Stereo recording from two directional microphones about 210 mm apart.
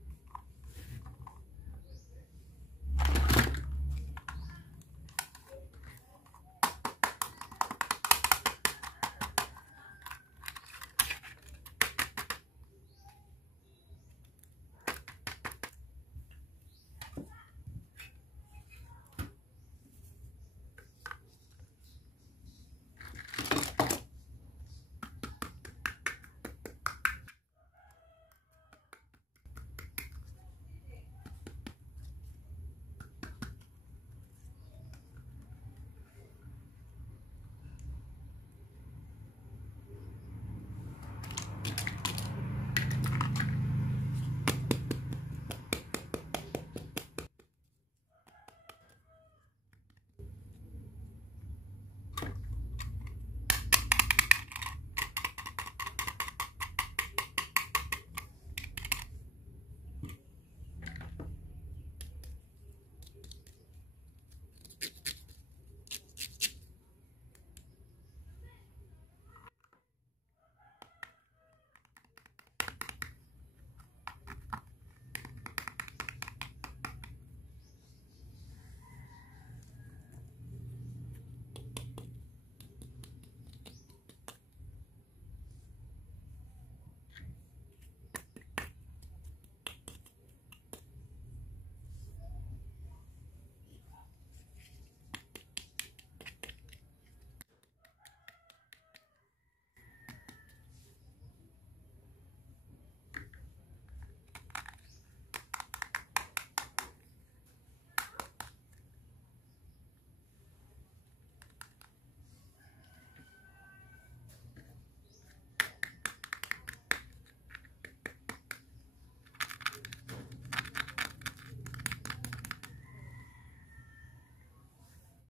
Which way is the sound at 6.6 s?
10° right (ahead or behind).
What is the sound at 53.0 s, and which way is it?
Wood block, 5° right (ahead or behind).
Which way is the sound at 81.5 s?
Centre (ahead or behind).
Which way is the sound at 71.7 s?
10° right (ahead or behind).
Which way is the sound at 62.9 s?
5° right (ahead or behind).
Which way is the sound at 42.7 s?
15° left (ahead or behind).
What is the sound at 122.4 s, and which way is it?
Typing, centre (ahead or behind).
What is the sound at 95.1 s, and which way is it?
Finger snapping, 5° right (ahead or behind).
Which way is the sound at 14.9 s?
10° right (ahead or behind).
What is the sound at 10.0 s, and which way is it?
Computer keyboard, 10° right (ahead or behind).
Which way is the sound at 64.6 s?
10° right (ahead or behind).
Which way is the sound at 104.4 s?
10° right (ahead or behind).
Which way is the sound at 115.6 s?
5° right (ahead or behind).